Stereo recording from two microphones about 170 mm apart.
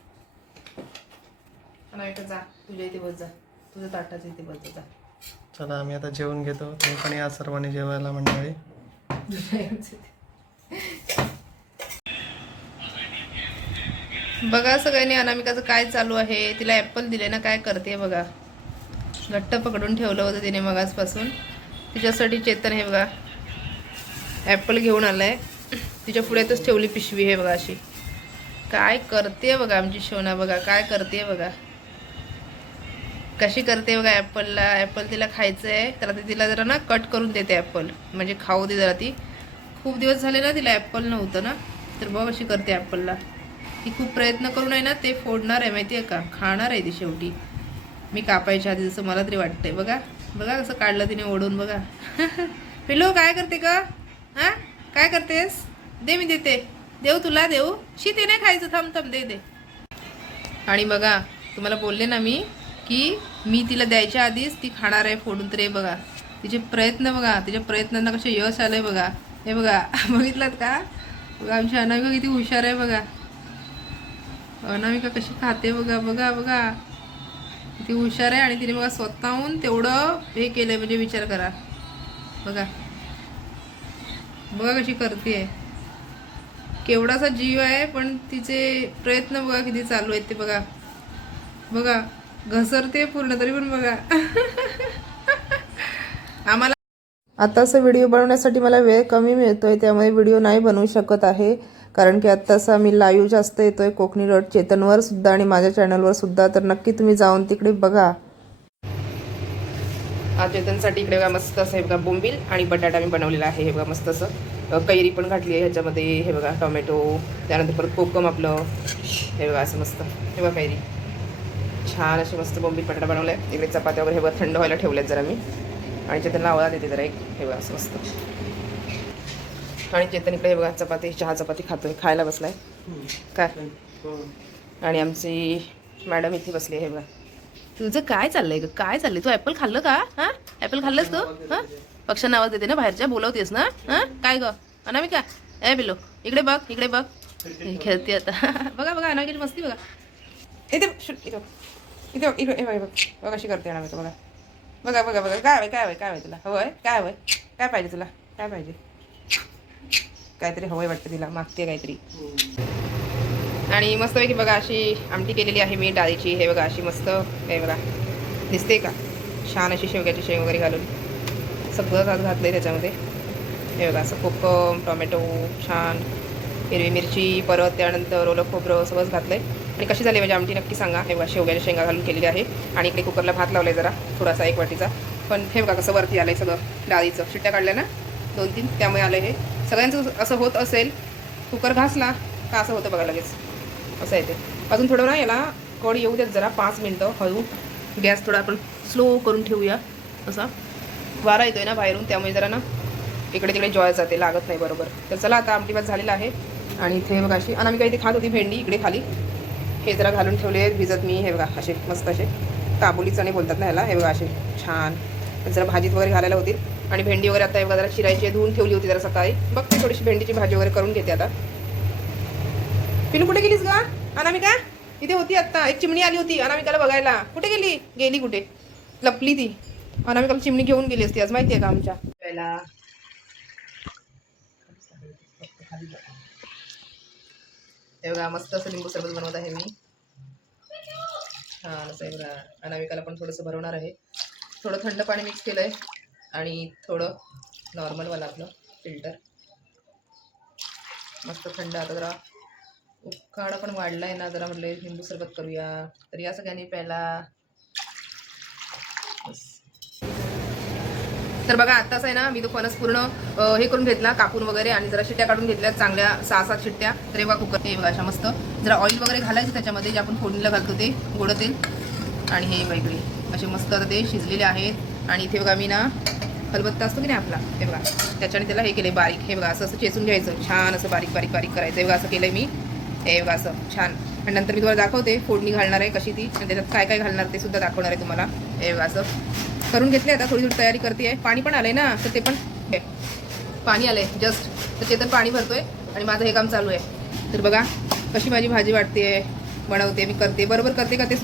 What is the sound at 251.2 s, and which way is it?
Speech, 5° right (ahead or behind).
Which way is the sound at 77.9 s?
Centre (ahead or behind).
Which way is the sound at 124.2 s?
5° left (ahead or behind).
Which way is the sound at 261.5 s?
10° left (ahead or behind).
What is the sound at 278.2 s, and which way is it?
A woman's voice, centre (ahead or behind).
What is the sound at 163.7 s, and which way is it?
Speech, 5° left (ahead or behind).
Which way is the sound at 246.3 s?
25° right (ahead or behind).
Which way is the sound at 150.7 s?
Centre (ahead or behind).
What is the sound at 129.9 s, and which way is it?
A woman's voice, centre (ahead or behind).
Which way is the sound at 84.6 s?
Centre (ahead or behind).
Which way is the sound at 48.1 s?
Centre (ahead or behind).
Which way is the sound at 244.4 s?
10° right (ahead or behind).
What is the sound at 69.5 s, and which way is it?
Speech, centre (ahead or behind).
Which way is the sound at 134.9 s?
Centre (ahead or behind).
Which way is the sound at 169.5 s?
Centre (ahead or behind).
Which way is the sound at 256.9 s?
15° right (ahead or behind).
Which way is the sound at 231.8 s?
5° right (ahead or behind).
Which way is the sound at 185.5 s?
Centre (ahead or behind).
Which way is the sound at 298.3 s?
5° left (ahead or behind).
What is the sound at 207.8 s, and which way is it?
A woman's voice, centre (ahead or behind).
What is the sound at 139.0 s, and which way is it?
A woman's voice, centre (ahead or behind).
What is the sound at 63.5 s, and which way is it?
A woman's voice, centre (ahead or behind).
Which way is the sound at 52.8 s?
Centre (ahead or behind).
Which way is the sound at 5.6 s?
Centre (ahead or behind).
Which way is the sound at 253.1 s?
25° right (ahead or behind).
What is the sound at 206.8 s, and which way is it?
A woman's voice, 20° left (ahead or behind).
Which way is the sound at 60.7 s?
5° left (ahead or behind).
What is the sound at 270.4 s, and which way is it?
A woman's voice, centre (ahead or behind).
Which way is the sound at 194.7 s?
Centre (ahead or behind).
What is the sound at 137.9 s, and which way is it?
A woman's voice, centre (ahead or behind).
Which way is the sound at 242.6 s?
30° right (ahead or behind).